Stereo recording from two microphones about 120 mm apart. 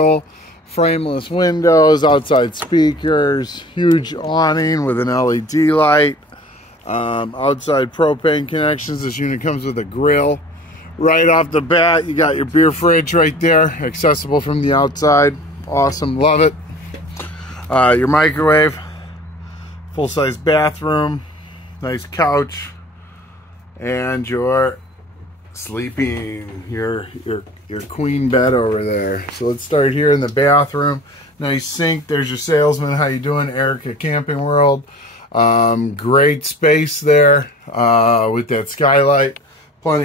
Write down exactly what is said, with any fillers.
frameless windows, outside speakers, huge awning with an L E D light, um, outside propane connections. This unit comes with a grill. Right off the bat, you got your beer fridge right there, accessible from the outside. Awesome, love it. Uh, your microwave, full-size bathroom, nice couch, and your sleeping, your your your queen bed over there. So let's start here in the bathroom. Nice sink. There's your salesman. How you doing, Eric at Camping World? Um, great space there uh, with that skylight. Plenty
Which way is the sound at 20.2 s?
35° left (ahead or behind).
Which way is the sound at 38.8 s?
65° left (ahead or behind).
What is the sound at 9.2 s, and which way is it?
Speech, 90° left.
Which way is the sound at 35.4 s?
80° left.